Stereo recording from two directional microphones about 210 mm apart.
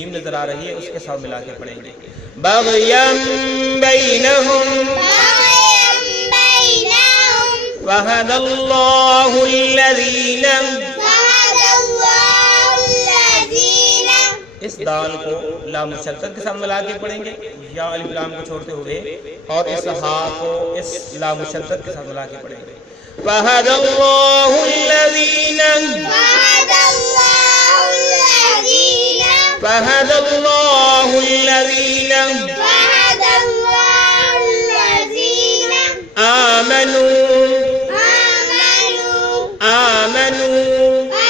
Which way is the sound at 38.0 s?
30° right (ahead or behind).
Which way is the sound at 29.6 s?
Centre (ahead or behind).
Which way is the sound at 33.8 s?
30° right (ahead or behind).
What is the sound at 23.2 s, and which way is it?
Music, centre (ahead or behind).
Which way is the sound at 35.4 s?
30° right (ahead or behind).